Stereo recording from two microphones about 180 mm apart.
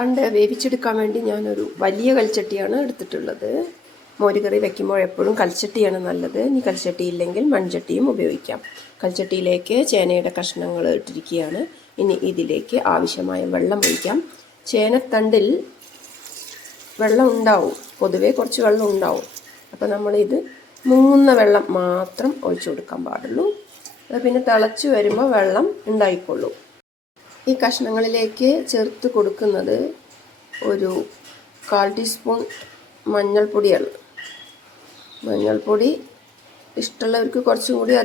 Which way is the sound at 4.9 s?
Centre (ahead or behind).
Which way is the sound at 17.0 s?
15° left (ahead or behind).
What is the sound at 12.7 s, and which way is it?
Speech, 25° left (ahead or behind).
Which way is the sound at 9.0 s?
25° left (ahead or behind).